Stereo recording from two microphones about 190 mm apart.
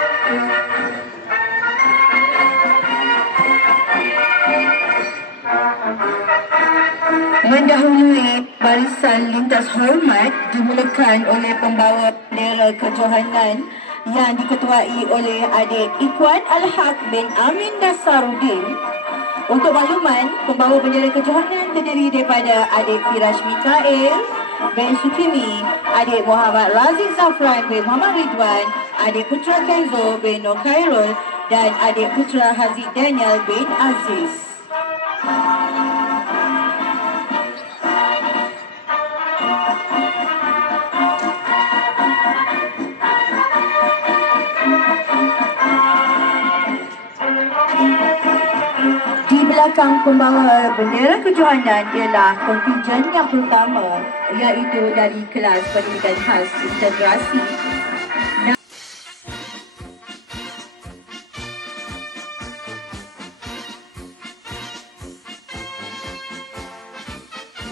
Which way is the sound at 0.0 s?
55° left (ahead or behind).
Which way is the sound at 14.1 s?
30° left (ahead or behind).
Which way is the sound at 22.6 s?
25° left (ahead or behind).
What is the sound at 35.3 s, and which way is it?
Music, 30° left (ahead or behind).